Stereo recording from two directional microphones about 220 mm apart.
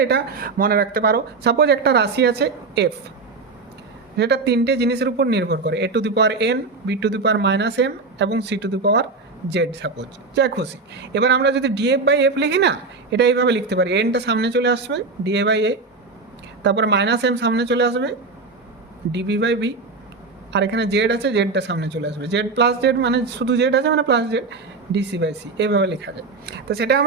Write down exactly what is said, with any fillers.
এটা মনে রাখতে পারো। সাপোজ একটা রাশি আছে এফ, যেটা তিনটে জিনিসের উপর নির্ভর করে, এ to the power N, B to the power minus M এবং C to the power Z, suppose যা খুশি। এবার আমরা যদি ডিএফ বাই এফ লিখি না, এটা এইভাবে লিখতে পারি, এনটা সামনে চলে আসবে ডিএ বাই এ, তারপর মাইনাস এম সামনে চলে আসবে ডিবি বাই বি, আর এখানে জেড আছে, জেডটা সামনে চলে আসবে জেড প্লাস জেড, মানে শুধু জেড আছে মানে plus Z, DC by C, এইভাবে লেখা যায়। তো সেটা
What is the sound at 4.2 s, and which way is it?
A man's voice, 50° right (ahead or behind).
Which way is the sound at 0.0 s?
45° right (ahead or behind).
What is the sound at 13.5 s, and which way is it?
Speech, 50° right (ahead or behind).